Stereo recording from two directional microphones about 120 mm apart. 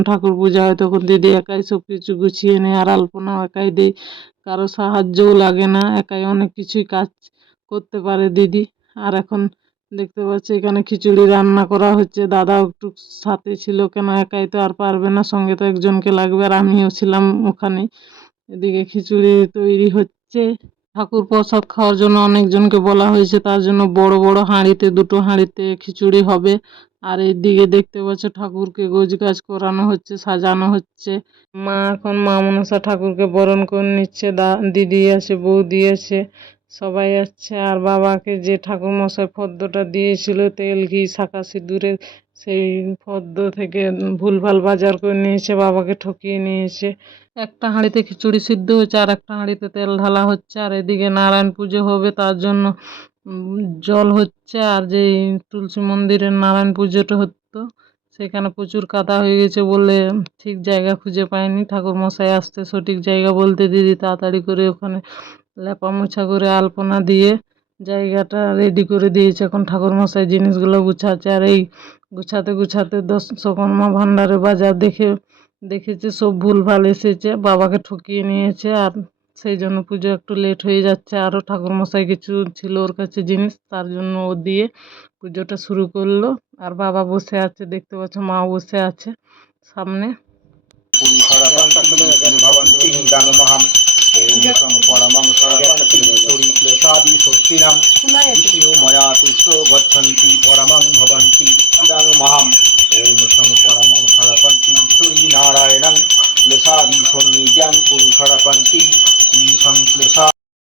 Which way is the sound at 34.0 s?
35° right (ahead or behind).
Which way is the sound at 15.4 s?
45° right (ahead or behind).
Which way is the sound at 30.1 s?
35° right (ahead or behind).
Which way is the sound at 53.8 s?
50° right (ahead or behind).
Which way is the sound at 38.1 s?
40° right (ahead or behind).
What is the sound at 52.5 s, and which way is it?
Speech, 25° right (ahead or behind).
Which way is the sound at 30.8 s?
40° right (ahead or behind).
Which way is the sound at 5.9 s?
45° right (ahead or behind).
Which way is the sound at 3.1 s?
30° right (ahead or behind).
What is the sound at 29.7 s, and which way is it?
Speech, 25° right (ahead or behind).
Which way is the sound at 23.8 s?
30° right (ahead or behind).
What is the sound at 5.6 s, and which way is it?
Speech, 30° right (ahead or behind).